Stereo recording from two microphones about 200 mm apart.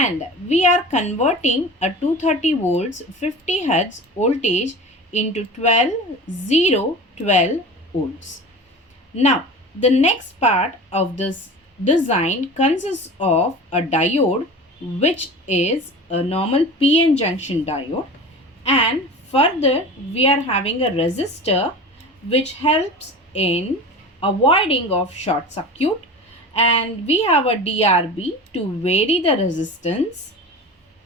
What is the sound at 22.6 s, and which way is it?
A woman's voice, 25° left (ahead or behind).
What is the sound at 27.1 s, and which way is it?
A woman's voice, 30° left (ahead or behind).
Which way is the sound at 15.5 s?
35° left (ahead or behind).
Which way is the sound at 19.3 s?
30° left (ahead or behind).